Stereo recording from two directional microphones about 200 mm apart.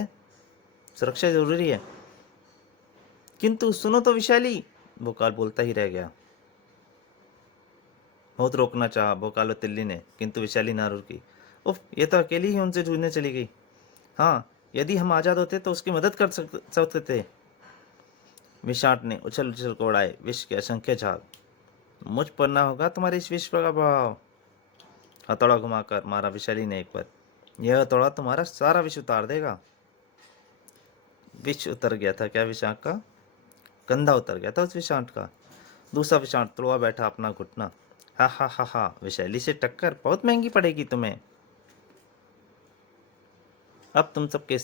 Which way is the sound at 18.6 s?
50° left (ahead or behind).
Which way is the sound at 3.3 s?
50° left (ahead or behind).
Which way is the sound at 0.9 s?
50° left (ahead or behind).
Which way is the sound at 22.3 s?
55° left (ahead or behind).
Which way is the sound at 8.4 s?
50° left (ahead or behind).